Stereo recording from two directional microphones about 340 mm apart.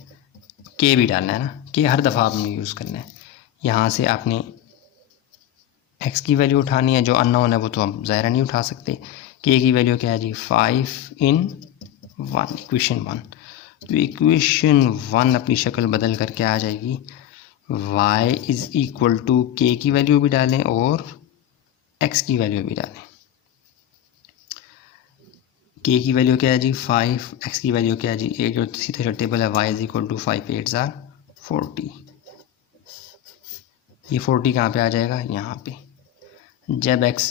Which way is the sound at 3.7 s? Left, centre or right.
Left.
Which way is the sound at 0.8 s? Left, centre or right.
Left.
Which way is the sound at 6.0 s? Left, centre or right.
Left.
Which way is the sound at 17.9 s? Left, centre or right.
Left.